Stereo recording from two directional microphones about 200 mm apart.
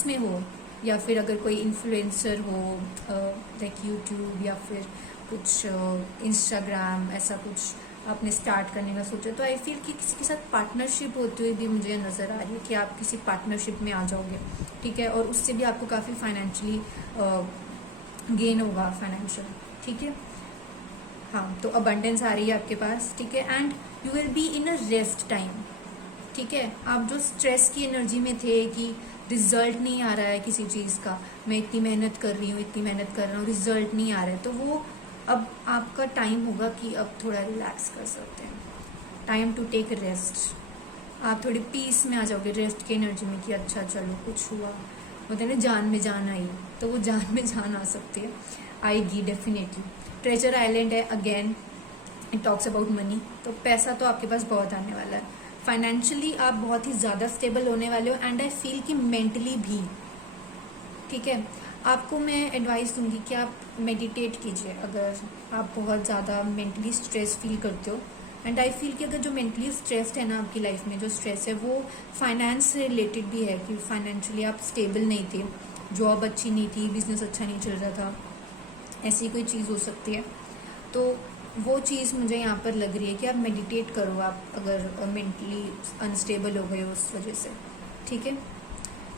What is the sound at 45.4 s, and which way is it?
A woman's voice, 55° left (ahead or behind).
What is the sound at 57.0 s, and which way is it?
A woman's voice, 40° left (ahead or behind).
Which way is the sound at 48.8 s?
50° left (ahead or behind).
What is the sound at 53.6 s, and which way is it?
A woman's voice, 50° left (ahead or behind).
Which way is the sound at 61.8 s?
45° left (ahead or behind).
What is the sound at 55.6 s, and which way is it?
A woman's voice, 50° left (ahead or behind).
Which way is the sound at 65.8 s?
40° left (ahead or behind).